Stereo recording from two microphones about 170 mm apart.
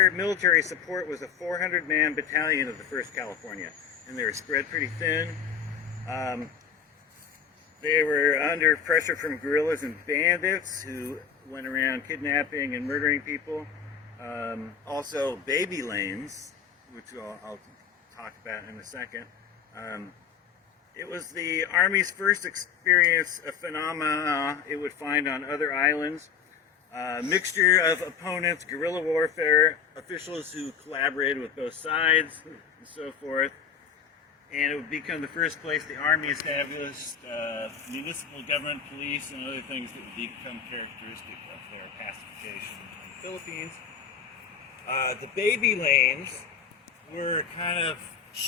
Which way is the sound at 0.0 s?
20° left (ahead or behind).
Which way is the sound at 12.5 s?
15° right (ahead or behind).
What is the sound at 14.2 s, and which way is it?
Speech, 15° left (ahead or behind).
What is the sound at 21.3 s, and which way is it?
Speech, 20° right (ahead or behind).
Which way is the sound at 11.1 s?
15° left (ahead or behind).